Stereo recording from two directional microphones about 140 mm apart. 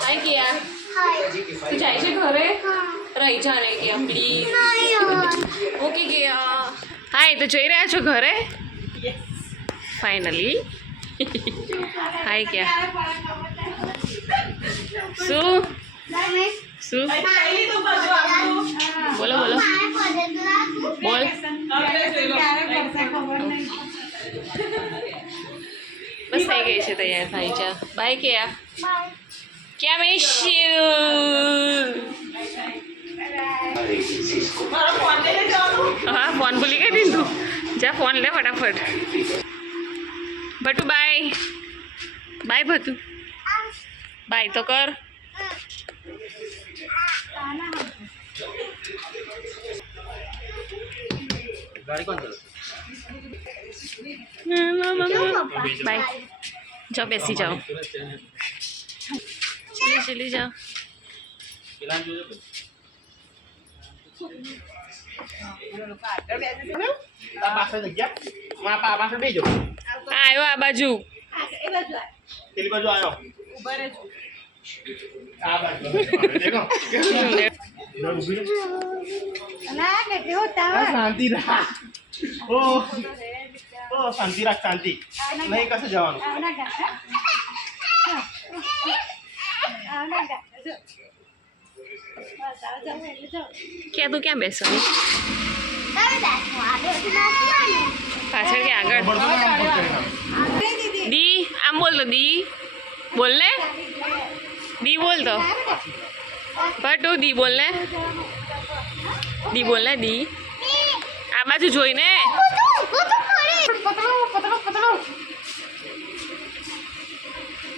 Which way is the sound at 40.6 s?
Centre (ahead or behind).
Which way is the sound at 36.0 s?
Centre (ahead or behind).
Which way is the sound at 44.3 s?
15° left (ahead or behind).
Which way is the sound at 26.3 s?
10° left (ahead or behind).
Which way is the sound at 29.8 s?
Centre (ahead or behind).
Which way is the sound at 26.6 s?
10° left (ahead or behind).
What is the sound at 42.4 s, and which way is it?
A woman's voice, 10° left (ahead or behind).